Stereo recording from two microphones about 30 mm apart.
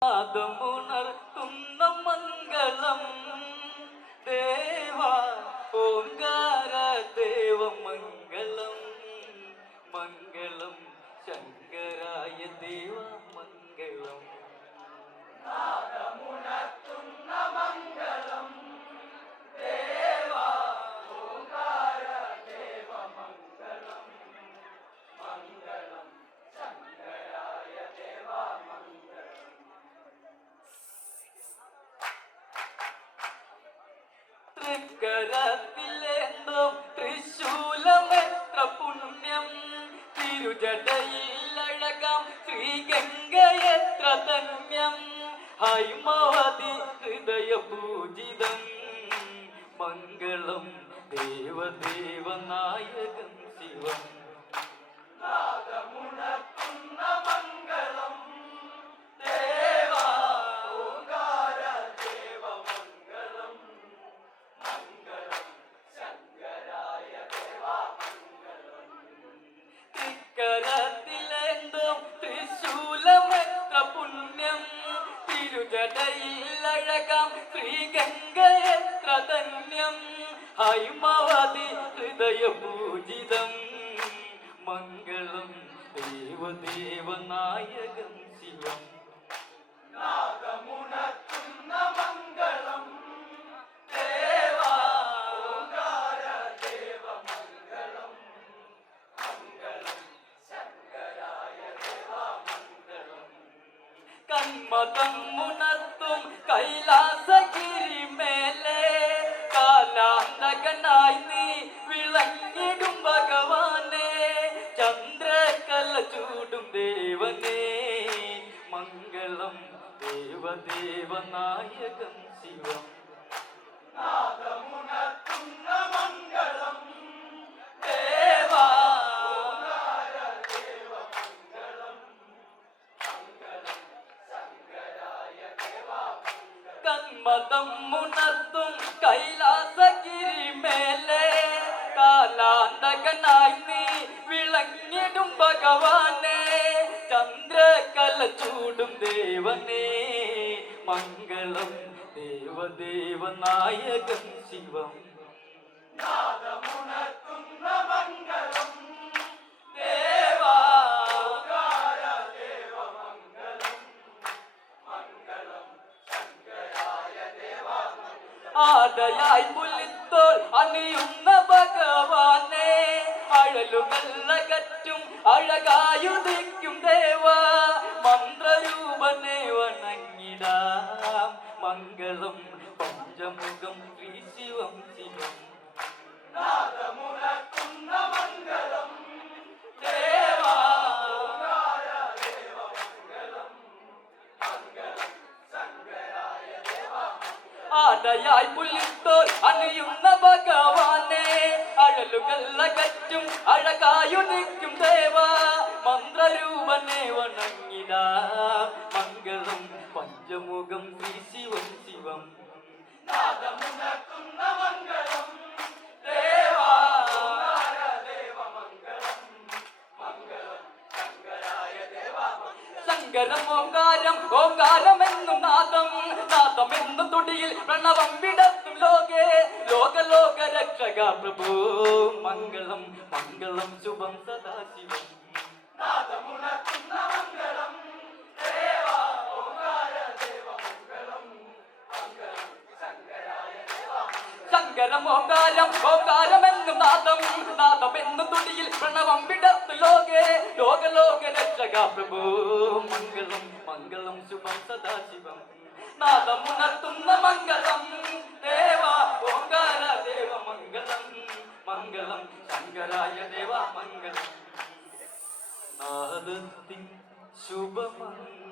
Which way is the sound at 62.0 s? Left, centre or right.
Left.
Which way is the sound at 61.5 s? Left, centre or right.
Left.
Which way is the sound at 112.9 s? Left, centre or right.
Left.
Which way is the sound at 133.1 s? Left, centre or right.
Left.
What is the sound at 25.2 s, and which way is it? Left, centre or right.
Chant, left.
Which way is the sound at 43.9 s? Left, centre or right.
Left.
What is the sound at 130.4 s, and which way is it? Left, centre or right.
Choir, centre.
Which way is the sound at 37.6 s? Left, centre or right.
Left.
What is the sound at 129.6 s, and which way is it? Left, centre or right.
Battle cry, left.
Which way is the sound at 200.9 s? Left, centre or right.
Left.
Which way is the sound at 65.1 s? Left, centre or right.
Left.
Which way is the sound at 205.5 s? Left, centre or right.
Left.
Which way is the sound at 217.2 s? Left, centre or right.
Left.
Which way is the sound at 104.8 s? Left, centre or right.
Left.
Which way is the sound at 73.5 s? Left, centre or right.
Left.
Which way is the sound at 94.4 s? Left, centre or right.
Left.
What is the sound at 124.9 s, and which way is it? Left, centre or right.
Choir, left.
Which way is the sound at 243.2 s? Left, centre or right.
Left.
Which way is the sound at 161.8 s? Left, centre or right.
Left.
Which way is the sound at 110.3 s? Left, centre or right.
Left.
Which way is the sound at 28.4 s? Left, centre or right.
Left.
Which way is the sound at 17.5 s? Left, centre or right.
Left.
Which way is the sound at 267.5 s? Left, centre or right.
Left.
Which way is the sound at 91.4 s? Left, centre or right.
Left.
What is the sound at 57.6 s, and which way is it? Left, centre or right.
Chant, left.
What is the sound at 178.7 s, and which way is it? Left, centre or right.
Chant, left.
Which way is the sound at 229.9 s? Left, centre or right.
Left.